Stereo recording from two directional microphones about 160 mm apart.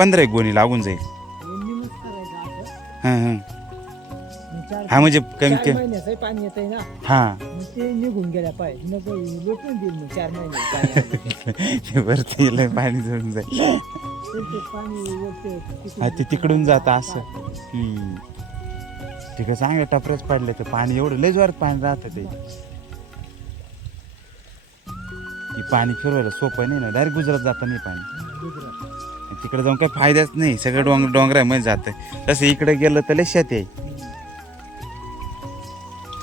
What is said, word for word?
पंधरा एक गोणी लागून जाईल. हां हां हा म्हणजे कमी कमी पाणी येत आहे ना. हा ते निघून गेल्या पाय लोटून देईल मग चार महिने बरं ते पाणी जळून जाईल. हा ते तिकडून जातं असं. हम्म ठीक आहे चांगलं टपरच पडले तर पाणी एवढं लय जोरात पाणी राहतं ते. पाणी फिरवायला सोपं नाही ना डायरेक्ट गुजरात जातं नाही पाणी. तिकडे जाऊन काही फायदाच नाही सगळं डोंग डोंगरामध्ये जातं. तसं इकडे गेलं तर लय शेत आहे.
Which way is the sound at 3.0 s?
20° right (ahead or behind).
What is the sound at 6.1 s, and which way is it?
Speech, 90° right.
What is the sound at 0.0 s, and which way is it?
Speech, 20° right (ahead or behind).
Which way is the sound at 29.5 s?
55° right (ahead or behind).